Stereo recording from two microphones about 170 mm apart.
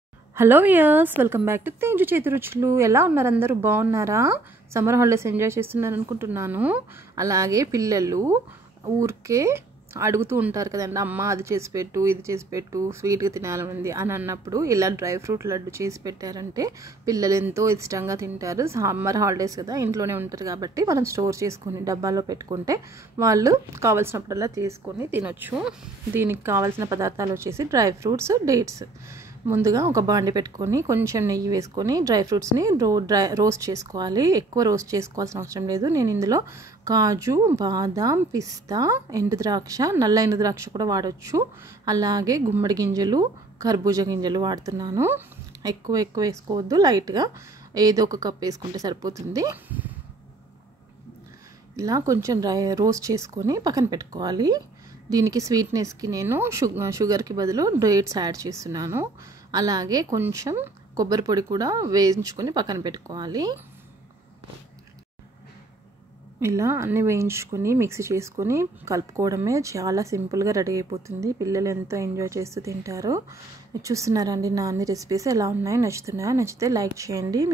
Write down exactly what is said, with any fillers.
Hello viewers, welcome back to Teju చేతి రుచులు. ఎలా ఉన్నారు అందరూ? బాగున్నారా? సమ్మర్ హాలిడేస్ ఎంజాయ్ చేస్తున్నారు అనుకుంటున్నాను. అలాగే పిల్లలు ఊరికే అడుగుతూ ఉంటారు కదండి, అమ్మ అది చేసి పెట్టు, ఇది చేసి పెట్టు, స్వీట్గా తినాలని అని అన్నప్పుడు ఇలా డ్రై ఫ్రూట్ లడ్డు చేసి పెట్టారంటే పిల్లలు ఎంతో ఇష్టంగా తింటారు. సమ్మర్ హాలిడేస్ కదా, ఇంట్లోనే ఉంటారు కాబట్టి మనం స్టోర్ చేసుకొని డబ్బాలో పెట్టుకుంటే వాళ్ళు కావాల్సినప్పుడల్లా తీసుకొని తినొచ్చు. దీనికి కావాల్సిన పదార్థాలు వచ్చేసి డ్రై ఫ్రూట్స్, డేట్స్. ముందుగా ఒక బాండి పెట్టుకొని కొంచెం నెయ్యి వేసుకొని డ్రై ఫ్రూట్స్ని రో డ్రై రోస్ట్ చేసుకోవాలి. ఎక్కువ రోస్ట్ చేసుకోవాల్సిన అవసరం లేదు. నేను ఇందులో కాజు, బాదాం, పిస్తా, ఎండు ద్రాక్ష, నల్ల ఎండు ద్రాక్ష కూడా వాడచ్చు, అలాగే గుమ్మడి గింజలు, కర్బూజా గింజలు వాడుతున్నాను. ఎక్కువ ఎక్కువ వేసుకోవద్దు, లైట్గా ఏదో ఒక కప్ వేసుకుంటే సరిపోతుంది. ఇలా కొంచెం డ్రై రోస్ట్ చేసుకొని పక్కన పెట్టుకోవాలి. దీనికి స్వీట్నెస్కి నేను షుగర్ షుగర్కి బదులు డేట్స్ యాడ్ చేస్తున్నాను. అలాగే కొంచెం కొబ్బరి పొడి కూడా వేయించుకొని పక్కన పెట్టుకోవాలి. ఇలా అన్నీ వేయించుకొని మిక్సీ చేసుకొని కలుపుకోవడమే, చాలా సింపుల్గా రెడీ అయిపోతుంది. పిల్లలు ఎంతో ఎంజాయ్ చేస్తూ తింటారు. చూస్తున్నారండి నా అన్ని రెసిపీస్ ఎలా ఉన్నాయో, నచ్చుతున్నాయో? నచ్చితే లైక్ చేయండి.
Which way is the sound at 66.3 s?
15° right (ahead or behind).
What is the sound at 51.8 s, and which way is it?
A woman's voice, 20° right (ahead or behind).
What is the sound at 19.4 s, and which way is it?
A woman's voice, 20° right (ahead or behind).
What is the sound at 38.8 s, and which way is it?
A woman's voice, 20° right (ahead or behind).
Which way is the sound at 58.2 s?
20° right (ahead or behind).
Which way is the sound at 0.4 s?
10° right (ahead or behind).